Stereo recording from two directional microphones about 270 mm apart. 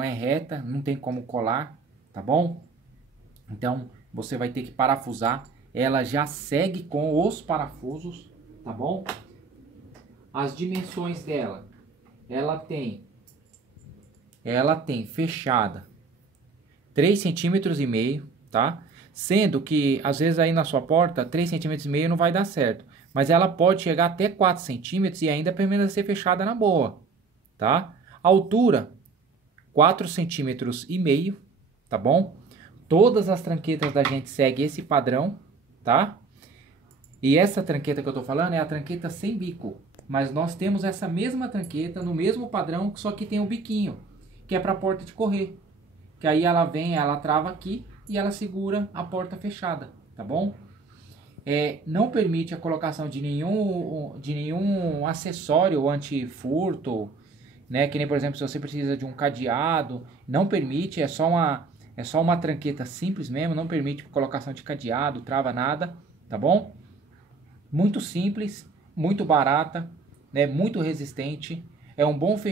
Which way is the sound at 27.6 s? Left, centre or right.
Centre.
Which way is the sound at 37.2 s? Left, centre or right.
Centre.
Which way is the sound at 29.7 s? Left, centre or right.
Centre.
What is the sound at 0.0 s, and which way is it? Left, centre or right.
Speech, centre.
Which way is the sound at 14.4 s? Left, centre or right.
Centre.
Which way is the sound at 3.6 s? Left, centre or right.
Centre.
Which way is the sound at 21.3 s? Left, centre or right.
Centre.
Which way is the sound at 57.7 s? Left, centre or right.
Centre.